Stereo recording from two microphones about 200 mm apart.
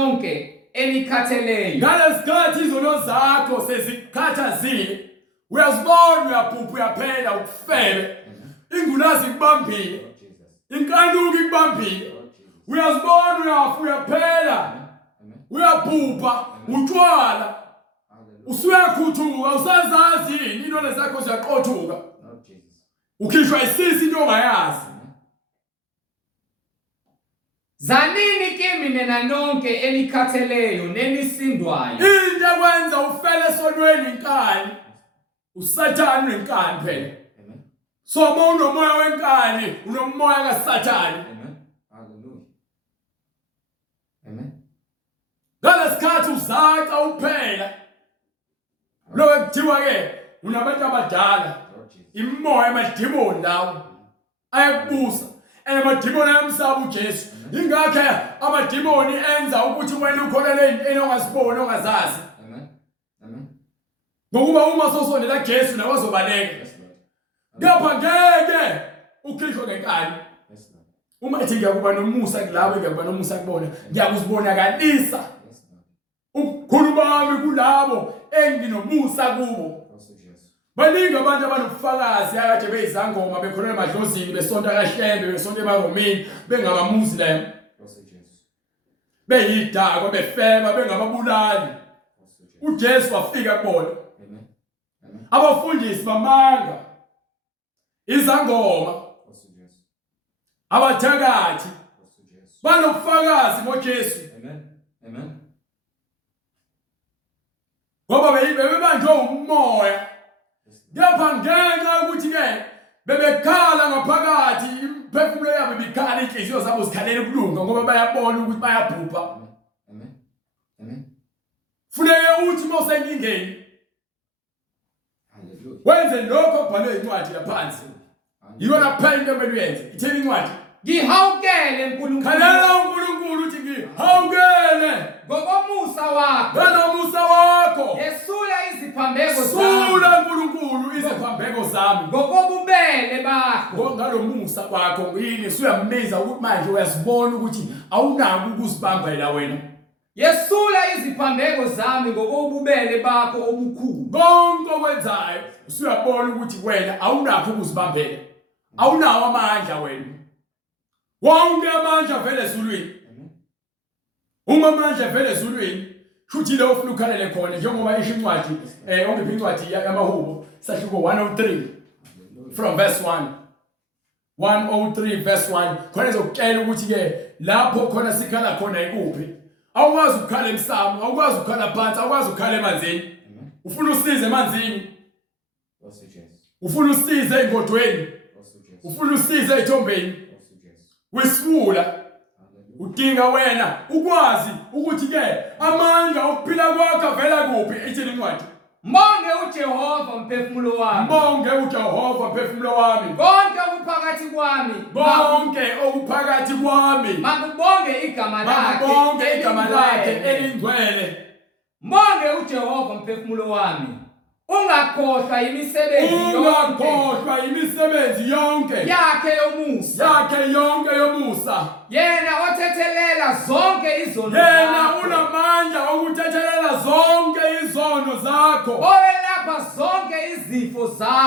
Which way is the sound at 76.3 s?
15° right (ahead or behind).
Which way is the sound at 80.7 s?
15° right (ahead or behind).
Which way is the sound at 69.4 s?
25° right (ahead or behind).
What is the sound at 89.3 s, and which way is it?
A man's voice, 15° right (ahead or behind).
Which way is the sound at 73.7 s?
15° right (ahead or behind).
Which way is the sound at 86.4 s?
20° right (ahead or behind).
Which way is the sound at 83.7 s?
20° right (ahead or behind).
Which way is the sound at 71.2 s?
15° right (ahead or behind).